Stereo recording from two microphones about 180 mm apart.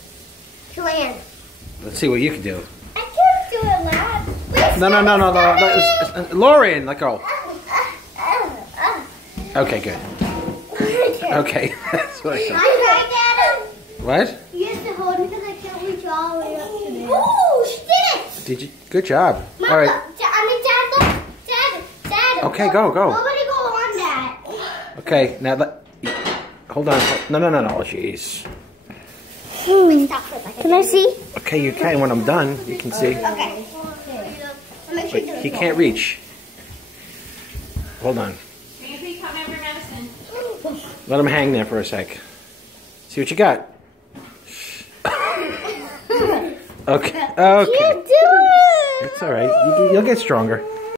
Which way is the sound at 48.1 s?
10° right (ahead or behind).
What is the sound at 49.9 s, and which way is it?
A man's voice, 15° right (ahead or behind).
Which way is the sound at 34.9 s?
Centre (ahead or behind).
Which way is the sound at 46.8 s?
5° right (ahead or behind).